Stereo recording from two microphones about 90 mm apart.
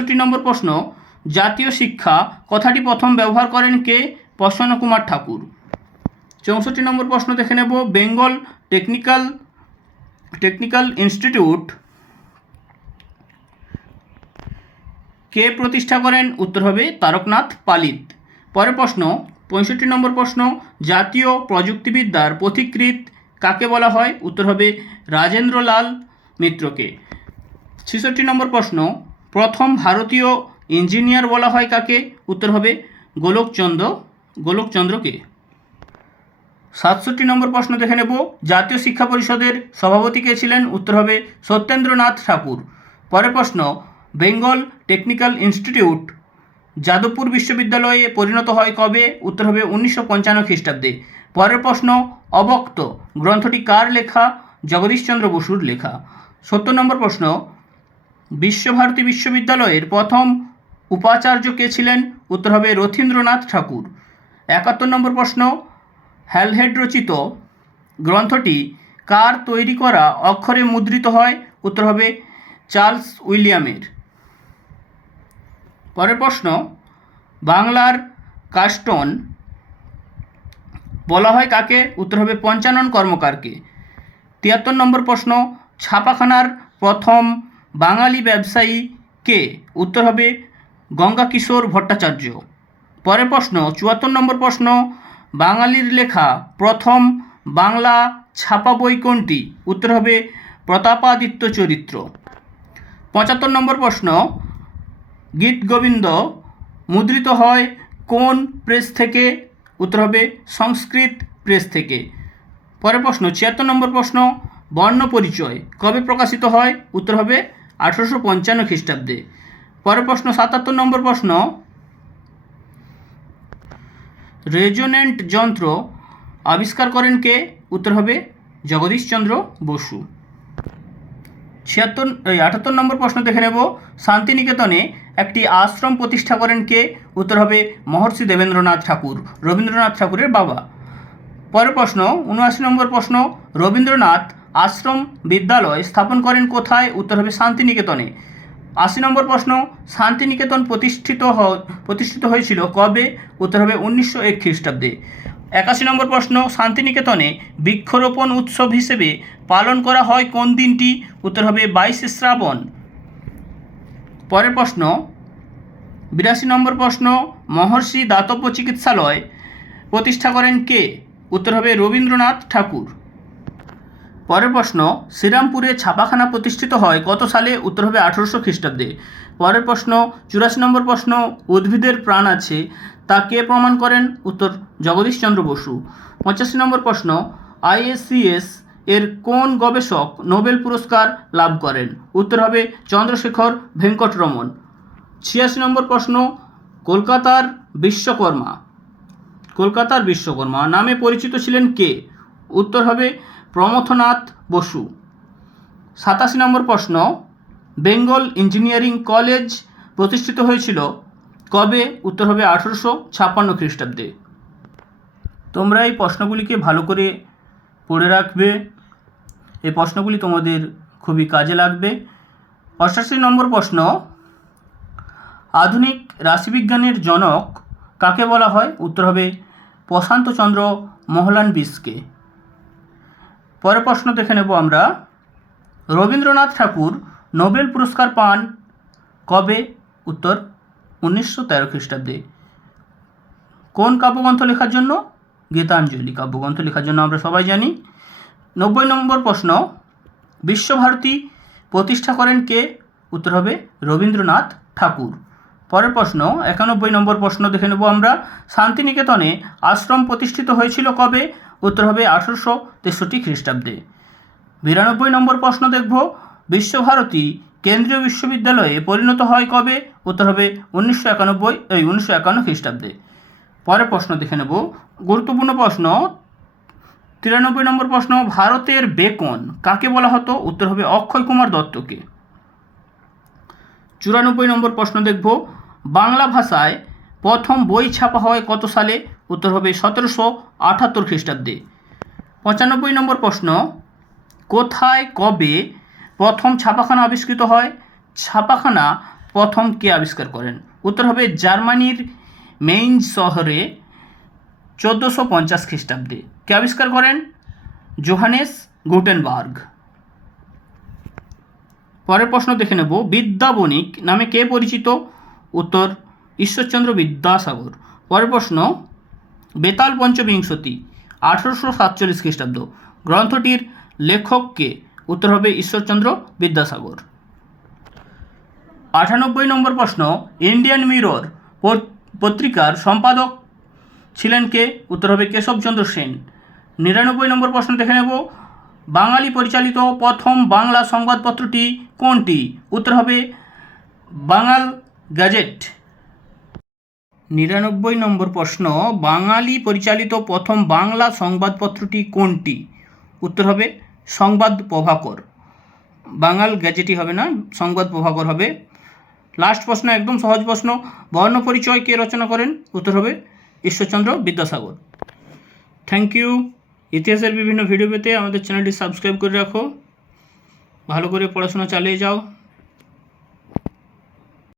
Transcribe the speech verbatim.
ছেষট্টি নম্বর প্রশ্ন, জাতীয় শিক্ষা কথাটি প্রথম ব্যবহার করেন কে? প্রসন্ন কুমার ঠাকুর। চৌষট্টি নম্বর প্রশ্ন দেখে নেব, বেঙ্গল টেকনিক্যাল টেকনিক্যাল ইনস্টিটিউট কে প্রতিষ্ঠা করেন? উত্তর হবে তারকনাথ পালিত। পরের প্রশ্ন পঁয়ষট্টি নম্বর প্রশ্ন, জাতীয় প্রযুক্তিবিদ্যার পথিকৃৎ কাকে বলা হয়? উত্তর হবে রাজেন্দ্রলাল মিত্রকে। ছেষট্টি নম্বর প্রশ্ন, প্রথম ভারতীয় ইঞ্জিনিয়ার বলা হয় কাকে? উত্তর হবে গোলকচন্দ্র গোলকচন্দ্রকে। সাতষট্টি নম্বর প্রশ্ন দেখে নেব, জাতীয় শিক্ষা পরিষদের সভাপতি কে ছিলেন? উত্তর হবে সত্যেন্দ্রনাথ ঠাকুর। পরের প্রশ্ন, বেঙ্গল টেকনিক্যাল ইনস্টিটিউট যাদবপুর বিশ্ববিদ্যালয়ে পরিণত হয় কবে? উত্তর হবে উনিশশো পঞ্চান্ন খ্রিস্টাব্দে। পরের প্রশ্ন, অবক্ত গ্রন্থটি কার লেখা? জগদীশচন্দ্র বসুর লেখা। সত্তর নম্বর প্রশ্ন, বিশ্বভারতী বিশ্ববিদ্যালয়ের প্রথম উপাচার্য কে ছিলেন? উত্তর হবে রথীন্দ্রনাথ ঠাকুর। একাত্তর নম্বর প্রশ্ন, হ্যালহেড রচিত গ্রন্থটি কার তৈরি করা অক্ষরে মুদ্রিত হয়? উত্তর হবে চার্লস উইলিয়ামের। পরের প্রশ্ন, বাংলার কাস্টন বলা হয় কাকে? উত্তর হবে পঞ্চানন কর্মকারকে। তিয়াত্তর নম্বর প্রশ্ন, ছাপাখানার প্রথম বাঙালি ব্যবসায়ী কে? উত্তর হবে গঙ্গাকিশোর ভট্টাচার্য। পরের প্রশ্ন চুয়াত্তর নম্বর প্রশ্ন, বাঙালির লেখা প্রথম বাংলা ছাপা বই কোনটি? উত্তর হবে প্রতাপাদিত্য চরিত্র। পঁচাত্তর নম্বর প্রশ্ন, গীতগোবিন্দ মুদ্রিত হয় কোন প্রেস থেকে? উত্তর হবে সংস্কৃত প্রেস থেকে। পরের প্রশ্ন ছিয়াত্তর নম্বর প্রশ্ন, বর্ণ পরিচয় কবে প্রকাশিত হয়? উত্তর হবে আঠারোশো পঞ্চান্ন খ্রিস্টাব্দে। পরের প্রশ্ন সাতাত্তর নম্বর প্রশ্ন, রেজোনেন্ট যন্ত্র আবিষ্কার করেন কে? উত্তর হবে জগদীশচন্দ্র বসু। ছিয়াত্তর আটাত্তর নম্বর প্রশ্ন দেখে নেব, শান্তিনিকেতনে একটি আশ্রম প্রতিষ্ঠা করেন কে? উত্তর হবে মহর্ষি দেবেন্দ্রনাথ ঠাকুর, রবীন্দ্রনাথ ঠাকুরের বাবা। পরের প্রশ্ন উনআশি নম্বর প্রশ্ন, রবীন্দ্রনাথ আশ্রম বিদ্যালয় স্থাপন করেন কোথায়? উত্তর হবে শান্তিনিকেতনে। আশি নম্বর প্রশ্ন, শান্তিনিকেতন প্রতিষ্ঠিত প্রতিষ্ঠিত হয়েছিল কবে? উত্তর হবে উনিশশো এক খ্রিস্টাব্দে। একাশি নম্বর প্রশ্ন, শান্তিনিকেতনে বৃক্ষরোপণ উৎসব হিসেবে পালন করা হয় কোন দিনটি? উত্তর হবে বাইশে শ্রাবণ। পরের প্রশ্ন বিরাশি নম্বর প্রশ্ন, মহর্ষি দাতব্য চিকিৎসালয় প্রতিষ্ঠা করেন কে? উত্তর হবে রবীন্দ্রনাথ ঠাকুর। পরের প্রশ্ন, শ্রীরামপুরে ছাপাখানা প্রতিষ্ঠিত হয় কত সালে? উত্তর হবে আঠারোশো খ্রিস্টাব্দে। পরের প্রশ্ন চুরাশি নম্বর প্রশ্ন, উদ্ভিদের প্রাণ আছে তা কে প্রমাণ করেন? উত্তর জগদীশচন্দ্র বসু। পঁচাশি নম্বর প্রশ্ন, আইএসসিএস এর কোন গবেষক নোবেল পুরস্কার লাভ করেন? উত্তর হবে চন্দ্রশেখর ভেঙ্কটরমন। ছিয়াশি নম্বর প্রশ্ন, কলকাতার বিশ্বকর্মা কলকাতার বিশ্বকর্মা নামে পরিচিত ছিলেন কে? উত্তর হবে প্রমথনাথ বসু। সাতাশি নম্বর প্রশ্ন, বেঙ্গল ইঞ্জিনিয়ারিং কলেজ প্রতিষ্ঠিত হয়েছিল কবে? উত্তর হবে আঠেরোশো ছাপ্পান্ন খ্রিস্টাব্দে। তোমরা এই প্রশ্নগুলিকে ভালো করে পড়ে রাখবে, এই প্রশ্নগুলি তোমাদের খুবই কাজে লাগবে। অষ্টাশি নম্বর প্রশ্ন, আধুনিক রাশিবিজ্ঞানের জনক কাকে বলা হয়? উত্তর হবে প্রশান্তচন্দ্র মহলানবিশকে। পরের প্রশ্ন দেখে নেব আমরা, রবীন্দ্রনাথ ঠাকুর নোবেল পুরস্কার পান কবে? উত্তর উনিশশো তেরো খ্রিস্টাব্দে। কোন কাব্যগ্রন্থ লেখার জন্য? গীতাঞ্জলি কাব্যগ্রন্থ লেখার জন্য আমরা সবাই জানি। নব্বই নম্বর প্রশ্ন, বিশ্বভারতী প্রতিষ্ঠা করেন কে? উত্তর হবে রবীন্দ্রনাথ ঠাকুর। পরের প্রশ্ন, একানব্বই নম্বর প্রশ্ন দেখে নেব আমরা, শান্তিনিকেতনে আশ্রম প্রতিষ্ঠিত হয়েছিল কবে? উত্তর হবে আঠেরোশো তেষট্টি খ্রিস্টাব্দে। বিরানব্বই নম্বর প্রশ্ন দেখব, বিশ্বভারতী কেন্দ্রীয় বিশ্ববিদ্যালয়ে পরিণত হয় কবে? উত্তর হবে উনিশশো একানব্বই এই উনিশশো একান্ন খ্রিস্টাব্দে। পরের প্রশ্ন দেখে নেব, গুরুত্বপূর্ণ প্রশ্ন, তিরানব্বই নম্বর প্রশ্ন, ভারতের বেকন কাকে বলা হতো? উত্তর হবে অক্ষয় কুমার দত্তকে। চুরানব্বই নম্বর প্রশ্ন দেখব, বাংলা ভাষায় প্রথম বই ছাপা হয় কত সালে? উত্তর হবে সতেরোশো আটাত্তর খ্রিস্টাব্দে। পঁচানব্বই নম্বর প্রশ্ন, কোথায় কবে প্রথম ছাপাখানা আবিষ্কৃত হয়? ছাপাখানা প্রথম কে আবিষ্কার করেন? উত্তর হবে জার্মানির মেইনজ শহরে চোদ্দোশো পঞ্চাশ খ্রিস্টাব্দে। কে আবিষ্কার করেন? Johannes Gutenberg. পরের প্রশ্ন দেখে নেব, বিদ্যা বণিক নামে কে পরিচিত? উত্তর ঈশ্বরচন্দ্র বিদ্যাসাগর। পরের প্রশ্ন, বেতাল পঞ্চবিংশতি আঠেরোশো সাতচল্লিশ খ্রিস্টাব্দ গ্রন্থটির লেখক কে? উত্তর হবে ঈশ্বরচন্দ্র বিদ্যাসাগর। আটানব্বই নম্বর প্রশ্ন, ইন্ডিয়ান মিরর পত্রিকার সম্পাদক ছিলেন কে? উত্তর হবে কেশবচন্দ্র সেন। নিরানব্বই নম্বর প্রশ্ন দেখে নেব, বাঙালি পরিচালিত প্রথম বাংলা সংবাদপত্রটি কোনটি? উত্তর হবে বাঙাল গ্যাজেট। নিরানব্বই নম্বর প্রশ্ন, বাঙালি পরিচালিত প্রথম বাংলা সংবাদপত্রটি কোনটি? উত্তর হবে সংবাদ প্রভাকর। বাঙাল গ্যাজেটই হবে না, সংবাদ প্রভাকর হবে। লাস্ট প্রশ্ন, একদম সহজ প্রশ্ন, বর্ণ পরিচয় কে রচনা করেন? উত্তর হবে ঈশ্বরচন্দ্র বিদ্যাসাগর। Thank you. ইতিহাসের বিভিন্ন ভিডিও পেতে আমাদের চ্যানেলটি সাবস্ক্রাইব করে রাখো। ভালো করে পড়াশোনা চালিয়ে যাও।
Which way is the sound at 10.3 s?
40° left (ahead or behind).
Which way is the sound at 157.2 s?
30° left (ahead or behind).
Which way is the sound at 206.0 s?
40° left (ahead or behind).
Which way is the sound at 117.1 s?
45° left (ahead or behind).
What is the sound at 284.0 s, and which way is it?
Speech, 55° left (ahead or behind).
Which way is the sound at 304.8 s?
35° left (ahead or behind).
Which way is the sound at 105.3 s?
45° left (ahead or behind).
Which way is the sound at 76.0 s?
55° left (ahead or behind).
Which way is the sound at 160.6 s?
35° left (ahead or behind).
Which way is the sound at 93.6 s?
45° left (ahead or behind).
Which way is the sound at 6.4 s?
55° left (ahead or behind).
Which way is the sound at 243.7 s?
35° left (ahead or behind).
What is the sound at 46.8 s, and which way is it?
Speech, 35° left (ahead or behind).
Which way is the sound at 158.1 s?
5° left (ahead or behind).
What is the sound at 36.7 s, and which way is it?
Speech, 40° left (ahead or behind).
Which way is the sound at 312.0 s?
50° left (ahead or behind).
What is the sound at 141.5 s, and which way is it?
Speech, 45° left (ahead or behind).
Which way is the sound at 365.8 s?
25° right (ahead or behind).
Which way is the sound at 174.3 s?
40° left (ahead or behind).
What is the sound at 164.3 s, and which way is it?
Speech, 45° left (ahead or behind).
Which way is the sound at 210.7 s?
40° left (ahead or behind).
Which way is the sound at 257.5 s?
35° left (ahead or behind).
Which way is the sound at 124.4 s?
50° left (ahead or behind).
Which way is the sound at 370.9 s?
30° right (ahead or behind).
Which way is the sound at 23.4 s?
45° left (ahead or behind).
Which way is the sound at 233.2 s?
35° left (ahead or behind).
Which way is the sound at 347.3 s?
30° right (ahead or behind).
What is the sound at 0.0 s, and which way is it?
Speech, 50° left (ahead or behind).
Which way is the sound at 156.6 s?
20° left (ahead or behind).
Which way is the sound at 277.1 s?
40° left (ahead or behind).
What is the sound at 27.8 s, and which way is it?
Speech, 55° left (ahead or behind).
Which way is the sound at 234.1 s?
35° left (ahead or behind).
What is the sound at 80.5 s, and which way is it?
Speech, 45° left (ahead or behind).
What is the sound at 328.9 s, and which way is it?
Speech, 30° left (ahead or behind).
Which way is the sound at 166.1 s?
40° left (ahead or behind).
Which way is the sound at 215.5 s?
35° left (ahead or behind).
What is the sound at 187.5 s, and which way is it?
A woman's voice, 45° left (ahead or behind).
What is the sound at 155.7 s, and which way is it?
Speech, 10° left (ahead or behind).